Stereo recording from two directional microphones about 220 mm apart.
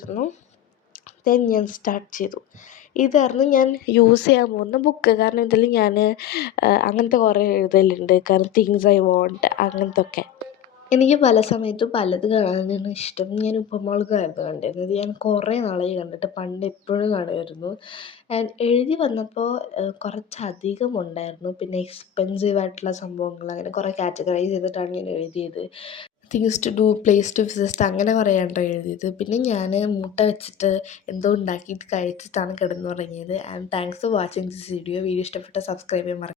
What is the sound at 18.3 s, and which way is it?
Speech, 30° left (ahead or behind).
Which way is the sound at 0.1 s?
35° left (ahead or behind).